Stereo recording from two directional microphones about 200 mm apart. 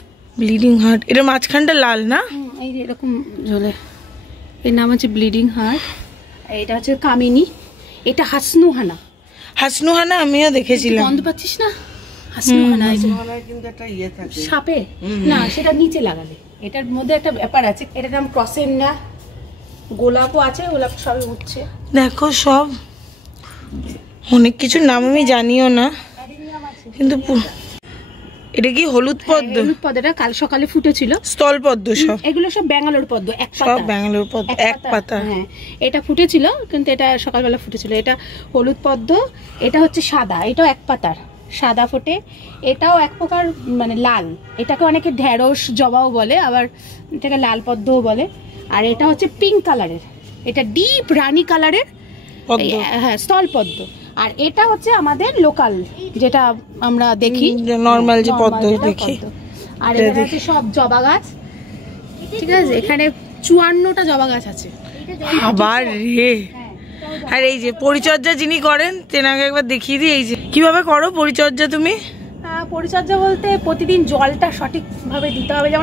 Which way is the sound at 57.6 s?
5° right (ahead or behind).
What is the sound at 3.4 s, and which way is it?
Speech, 50° left (ahead or behind).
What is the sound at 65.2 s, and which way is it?
A woman's voice, 5° right (ahead or behind).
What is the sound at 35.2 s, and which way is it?
A woman's voice, 50° left (ahead or behind).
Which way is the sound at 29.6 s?
45° left (ahead or behind).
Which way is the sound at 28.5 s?
5° left (ahead or behind).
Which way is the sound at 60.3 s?
50° left (ahead or behind).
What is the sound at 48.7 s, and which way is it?
A woman's voice, 55° left (ahead or behind).